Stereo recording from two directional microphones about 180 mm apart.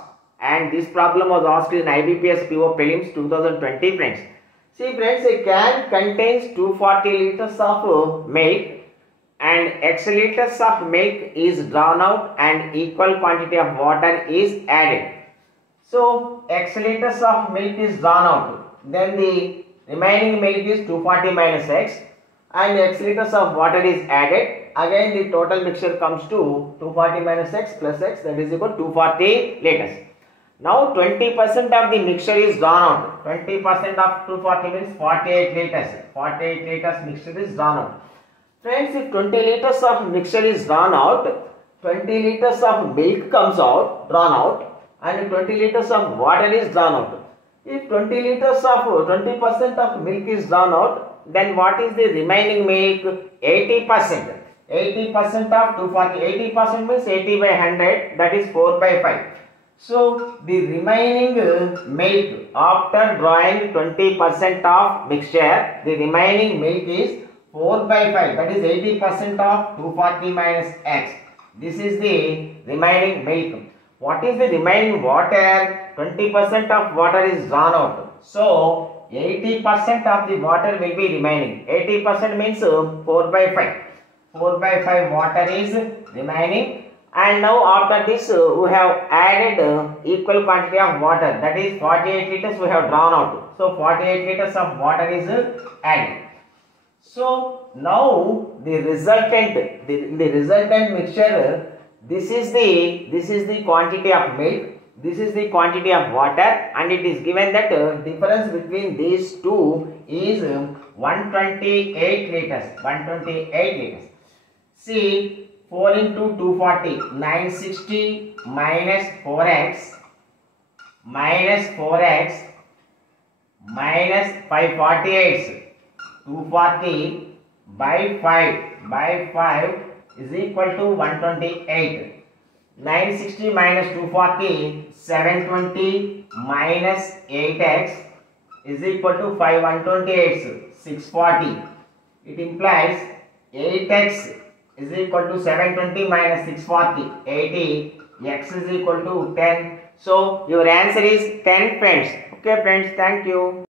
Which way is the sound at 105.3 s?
5° left (ahead or behind).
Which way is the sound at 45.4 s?
15° left (ahead or behind).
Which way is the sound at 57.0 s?
15° left (ahead or behind).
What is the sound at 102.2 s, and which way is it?
Speech, 15° left (ahead or behind).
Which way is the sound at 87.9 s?
15° left (ahead or behind).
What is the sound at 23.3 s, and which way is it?
Speech, 10° left (ahead or behind).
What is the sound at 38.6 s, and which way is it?
Speech, 20° left (ahead or behind).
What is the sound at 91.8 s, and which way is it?
A man's voice, 5° right (ahead or behind).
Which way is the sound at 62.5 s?
15° left (ahead or behind).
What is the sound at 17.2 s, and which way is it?
Speech, 15° left (ahead or behind).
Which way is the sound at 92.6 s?
10° left (ahead or behind).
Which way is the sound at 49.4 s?
15° left (ahead or behind).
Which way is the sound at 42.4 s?
15° left (ahead or behind).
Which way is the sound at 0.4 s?
10° left (ahead or behind).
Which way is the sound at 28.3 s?
5° left (ahead or behind).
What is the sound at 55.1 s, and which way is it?
A man's voice, 15° left (ahead or behind).